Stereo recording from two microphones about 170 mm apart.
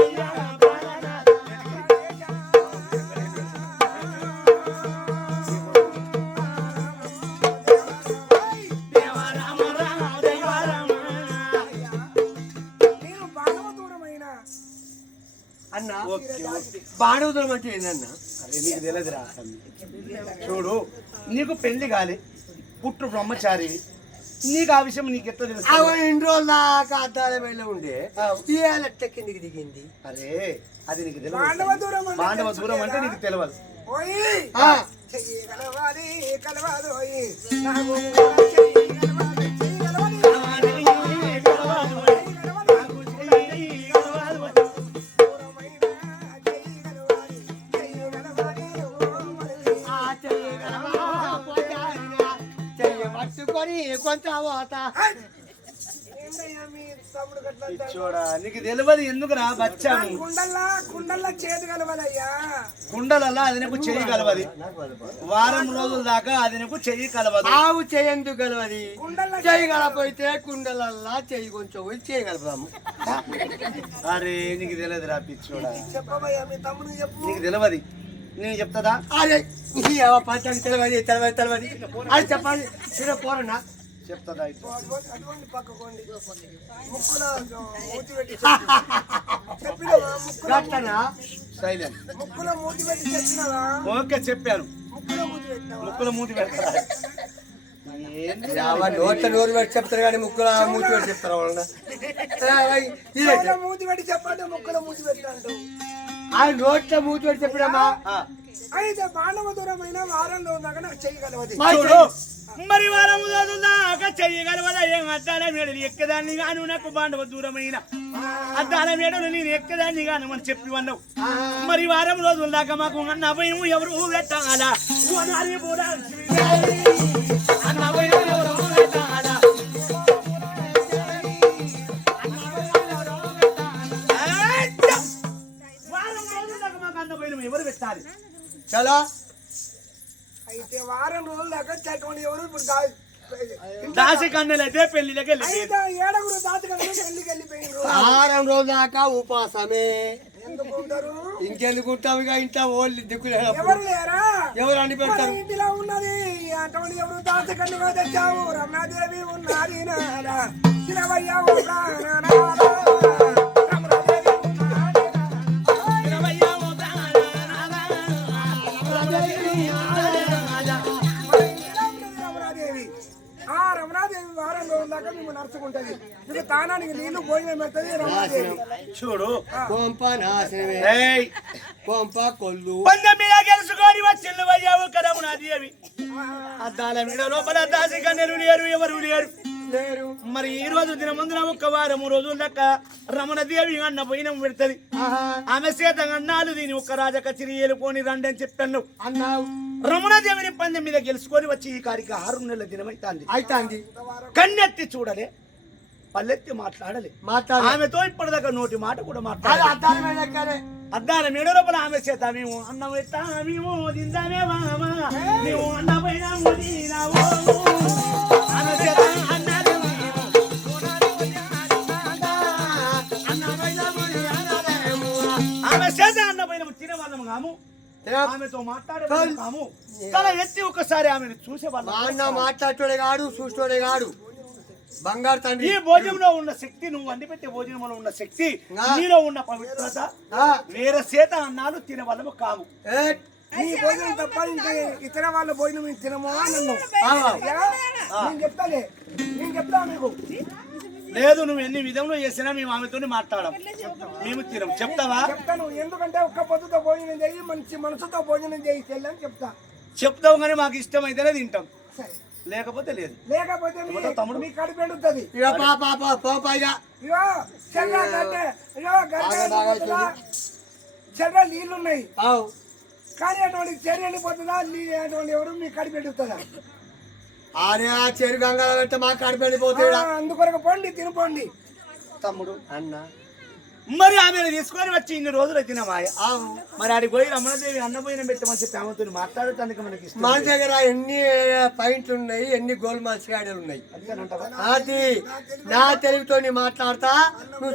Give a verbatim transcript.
అన్న బాణోదరం అంటే ఏందన్న? నీకు తెలియదురా. చూడు, నీకు పెళ్లి కాలే, పుట్టు బ్రహ్మచారి, నీకు ఆ విషయం నీకు ఎట్లా తెలుసు? ఇన్ని రోజులు దాకా అద్దాల బయట ఉండే ఎట్ల కిందికి దిగింది. అరే అది నీకు తెలియదు. బాండవ దూరం అంటే నీకు తెలియదు. చూడా నీకు తెలియదు ఎందుకురా బచ్చాను. కుండల్లా కుండల్లా చేతి కలవదయ్యా. కుండలల్లా అది నీకు చెయ్యి కలవది. వారం రోజుల దాకా అది నీకు చెయ్యి కలవదు. ఆవు చెయ్యందుకు కలవది. చెయ్యి కలపోతే కుండలల్లా చెయ్యి కొంచెం పోయి చేయగలదాము. అరే నీకు తెలియదురా పిచ్చోడా. చెప్పబోయా మీ తమ్ముడు చెప్పు. నీకు తెలియదు, నేను చెప్తాదా? అరే పంచానికి తెలియదు తెలియదు తెలియదు అది చెప్పాలి. చిన్న పోరన్నా చెప్తాదా? ఓకే చెప్పాను. ముక్కుల మూతి పెడతారా? నోట్ల నోరు పెట్టి చెప్తారు కానీ ముక్కుల మూతి పెట్టి చెప్తారా? మూతి పెట్టి చెప్పండి, ముక్కుల మూతి పెట్టండి. ఆ నోట్ల మూతి పెట్టి చెప్పడమ్మా. అయితే బాణవ దూరమైన వారం రోజులాగా నాకు చెయ్యగలవది. మరి వారం రోజులాగా చెయ్యగలవదా? ఏం అద్దాల మేడలు ఎక్కదాన్ని గాను నాకు బాండవ దూరమైన అద్దాల మేడలు నేను ఎక్కదాన్ని గాను అని చెప్పి అన్నావు. మరి వారం రోజులాగా మాకు అన్న భయం ఎవరు పెట్టాలా? అన్న భయం ఎవరు పెట్టాలా? వారం రోజులాగా మాకు అన్న భయం ఎవరు పెట్టాలి? చాలా అయితే వారం రోజుల దాకా చక్కని ఎవరు ఇప్పుడు దాసి కన్నెలు అయితే పెళ్లికి వెళ్ళిపోయింది. ఏడుగురు దాసి కన్నెలు పెళ్లికి వెళ్ళిపోయిండ్రు. వారం రోజుల దాకా ఉపాసమే. ఇంకెందుకుంటాం ఇక ఇంట్లో ఓళ్ళు దిక్కులు ఎవరు లేరా? ఎవరు అండి పెడతారు? ఇంటిలో ఉన్నది అటువంటి ఎవరు దాసి కన్నెగా తెచ్చావు. రమణాదేవి ఉన్నది శిరవయ్య నడుచుకుంటది. ఇక తానానికి నీళ్లు భోజనం పెడుతుంది రమాదేవి. చూడు కొంప నాశనమే, కొంప కొల్లు మీద గెలుచుకొని వచ్చిండు వయ్యావు రమణాదేవి. అద్దాల మీద లోపల దాసి కన్నెలు లేరు, ఎవరు లేరు లేరు. మరి ఈ రోజు దిన ముందున ఒక్క వారం రోజుల దాకా రమణదేవి అన్న పోయినం పెడుతుంది. ఆమె చేత అన్నాలు దీని ఒక్క రాజ కచిరి ఏలుకొని రండి అని చెప్పాను అన్నావు. రమణదేవిని పందెం మీద గెలుచుకొని వచ్చి ఈ కాడికి ఆరు నెలల దినమైతాంది అయితాంది. కన్నెత్తి చూడలే, పల్లెత్తి మాట్లాడలే. ఆమెతో ఇప్పటిదాకా నోటి మాట కూడా మాట్లాడాలి. అద్దాల మేడ లోపల ఆమె చేత మేము అన్నం ఎత్తా మేము తిందామే మామ మేము అన్న పైన ఆమె చేత అన్నది ఆమె చేత అన్న పైన తినేవాళ్ళము కాము, ఆమెతో మాట్లాడేవాళ్ళం కాము. తల ఎత్తి ఒక్కసారి ఆమెను చూసేవాళ్ళం. మాట్లాడే కాడు, చూసేవాడే కాడు. బంగారు తండ్రి, ఈ భోజనంలో ఉన్న శక్తి, నువ్వు వండి పెట్టే భోజనంలో ఉన్న శక్తి, నీలో ఉన్న పవిత్రత వేరే చేత అన్నాలు తినే వాళ్ళము కాము. నీ భోజనం తప్ప ఇంకా ఇతర వాళ్ళ భోజనం తినమో నన్ను నేను చెప్తాలే, నేను చెప్తా మీకు. లేదు, నువ్వు ఎన్ని విధంలో చేసినా మేము ఆమెతో మాట్లాడాం, మేము తినం. చెప్తావా? చెప్తాను. ఎందుకంటే ఒక్క పొద్దుతో భోజనం చేయి, మంచి మనసుతో భోజనం చేయి చెల్లని చెప్తా. చెప్తావు కానీ మాకు ఇష్టం అయితేనే తింటాం, లేకపోతే లేదు. లేకపోతే తమ్ముడు మీ కడుపు పెడుతుంది. చెర్ర నీళ్ళు ఉన్నాయి కానీ అటువంటి చెర్ర వెళ్ళిపోతుందా? అటువంటి ఎవరు మీ కడుపు పెడుతుందా? అరే ఆ చెరు గంగా పెడితే మా కడుపు వెళ్ళిపోతుంది. అందుకొరకు పండి తినిపోండి తమ్ముడు అన్న. మరి ఆమెను తీసుకొని వచ్చి ఇన్ని రోజులు వచ్చిన మాయ. మరి ఆడికి పోయి రమణదేవి అన్నపోయిన పెట్టమని చెప్పి ఆమెతో మాట్లాడటానికి మనకి మన దగ్గర ఎన్ని పాయింట్లు ఉన్నాయి, ఎన్ని గోల్మాల్ గాడలు ఉన్నాయి. అది నా తెలివితో మాట్లాడతా.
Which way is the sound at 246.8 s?
45° left (ahead or behind).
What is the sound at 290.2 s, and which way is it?
Speech, 15° left (ahead or behind).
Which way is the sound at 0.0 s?
Centre (ahead or behind).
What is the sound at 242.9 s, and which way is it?
Speech, 20° left (ahead or behind).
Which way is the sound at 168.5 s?
35° right (ahead or behind).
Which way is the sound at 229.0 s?
15° left (ahead or behind).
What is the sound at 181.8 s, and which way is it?
Speech, 45° right (ahead or behind).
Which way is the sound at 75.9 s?
15° right (ahead or behind).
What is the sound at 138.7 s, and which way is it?
Speech, 15° left (ahead or behind).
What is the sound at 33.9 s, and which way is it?
Music, 15° right (ahead or behind).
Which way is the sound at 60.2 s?
20° right (ahead or behind).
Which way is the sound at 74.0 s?
Centre (ahead or behind).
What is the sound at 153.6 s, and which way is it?
Speech, 20° right (ahead or behind).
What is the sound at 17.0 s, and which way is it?
A man's voice, 5° left (ahead or behind).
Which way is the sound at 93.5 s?
15° right (ahead or behind).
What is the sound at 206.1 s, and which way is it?
A man's voice, 5° left (ahead or behind).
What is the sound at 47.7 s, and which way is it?
Music, centre (ahead or behind).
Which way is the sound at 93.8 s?
Centre (ahead or behind).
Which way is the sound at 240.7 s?
Centre (ahead or behind).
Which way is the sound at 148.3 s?
30° right (ahead or behind).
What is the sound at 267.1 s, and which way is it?
Speech, 10° right (ahead or behind).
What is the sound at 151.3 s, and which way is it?
Speech, 40° right (ahead or behind).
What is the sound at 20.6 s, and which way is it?
Speech, 5° left (ahead or behind).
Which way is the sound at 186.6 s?
Centre (ahead or behind).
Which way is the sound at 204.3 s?
5° left (ahead or behind).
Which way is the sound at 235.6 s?
5° right (ahead or behind).